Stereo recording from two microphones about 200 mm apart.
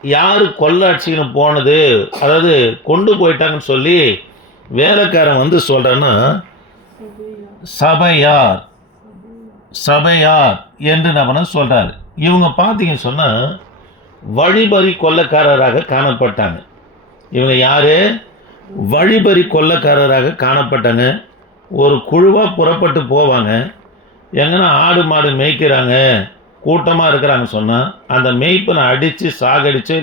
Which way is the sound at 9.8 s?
65° left (ahead or behind).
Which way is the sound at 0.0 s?
45° left (ahead or behind).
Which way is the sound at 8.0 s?
50° left (ahead or behind).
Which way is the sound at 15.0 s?
40° left (ahead or behind).